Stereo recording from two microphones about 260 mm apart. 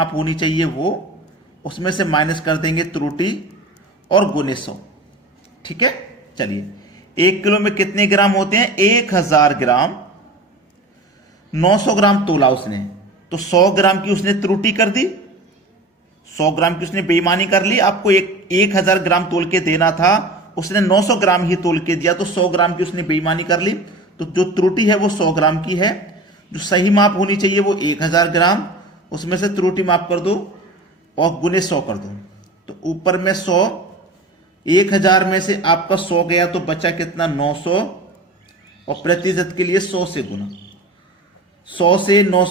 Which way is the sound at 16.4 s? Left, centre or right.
Centre.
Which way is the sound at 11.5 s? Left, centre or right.
Centre.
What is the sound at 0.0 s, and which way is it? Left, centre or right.
A man's voice, centre.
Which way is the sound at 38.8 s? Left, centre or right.
Centre.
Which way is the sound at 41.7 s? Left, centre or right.
Centre.